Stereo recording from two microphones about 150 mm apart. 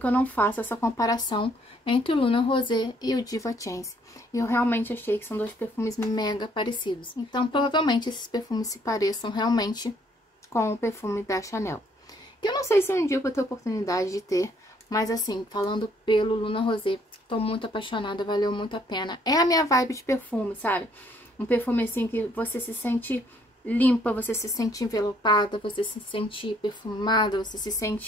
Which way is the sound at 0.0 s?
10° left (ahead or behind).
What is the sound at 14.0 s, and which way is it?
A woman's voice, 20° left (ahead or behind).